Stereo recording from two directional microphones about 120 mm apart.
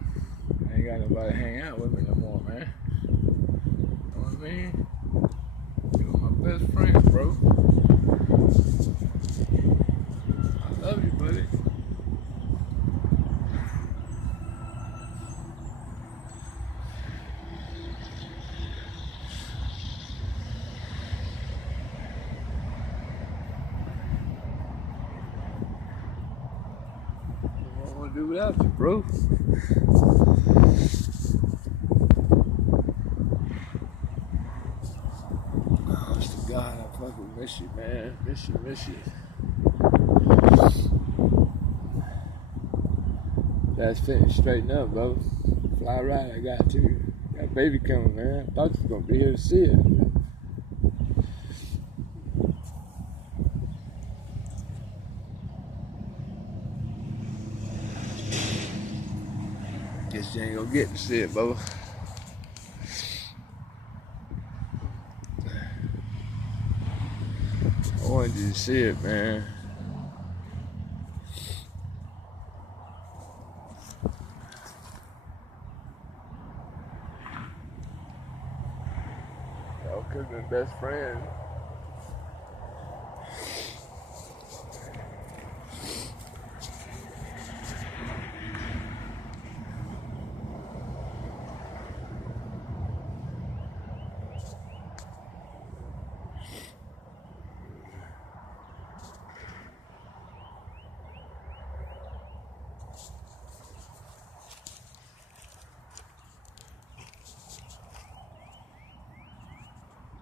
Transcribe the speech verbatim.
I ain't got nobody to hang out with me no more, man. You know what I mean? You were my best friend, bro. I love you, buddy. Do without you, bro. Honest to God, I fucking miss you, man. Miss you, miss you. That's fitting straighten up, bro. Fly right, I got to. Got a baby coming, man. I thought you were gonna be here to see it. Guess you ain't gonna get to see it, Bubba. I wanted you to see it, man. Y'all could have been best friends.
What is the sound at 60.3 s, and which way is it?
Speech, 20° left (ahead or behind).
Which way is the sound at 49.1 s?
35° right (ahead or behind).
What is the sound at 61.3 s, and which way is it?
Speech, 5° right (ahead or behind).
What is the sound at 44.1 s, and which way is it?
Speech, 30° right (ahead or behind).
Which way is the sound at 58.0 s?
90° right.